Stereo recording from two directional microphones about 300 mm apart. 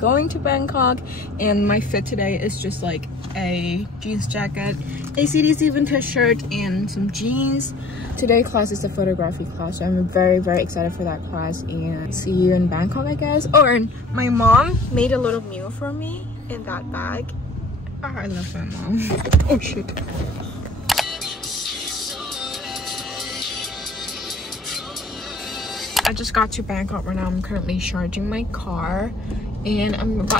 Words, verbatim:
going to Bangkok, and my fit today is just like a jeans jacket, A C D C vintage shirt, and some jeans. Today class is a photography class, so I'm very very excited for that class, and see you in Bangkok, I guess. Oh, and my mom made a little meal for me in that bag. Oh, I love my mom. Oh shit. I just got to Bangkok right now. I'm currently charging my car, and I'm about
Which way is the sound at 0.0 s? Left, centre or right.
Left.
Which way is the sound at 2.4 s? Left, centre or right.
Centre.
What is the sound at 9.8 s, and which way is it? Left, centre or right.
A woman's voice, left.